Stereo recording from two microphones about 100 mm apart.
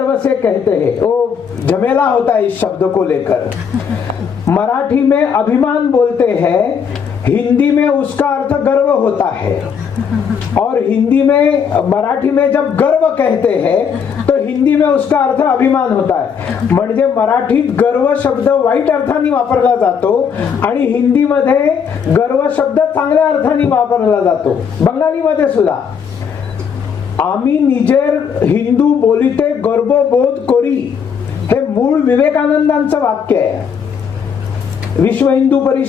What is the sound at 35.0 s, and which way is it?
A man's voice, 15° left (ahead or behind).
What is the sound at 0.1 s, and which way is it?
A woman's voice, 15° left (ahead or behind).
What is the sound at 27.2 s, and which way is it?
A man's voice, 20° left (ahead or behind).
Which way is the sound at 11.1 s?
20° left (ahead or behind).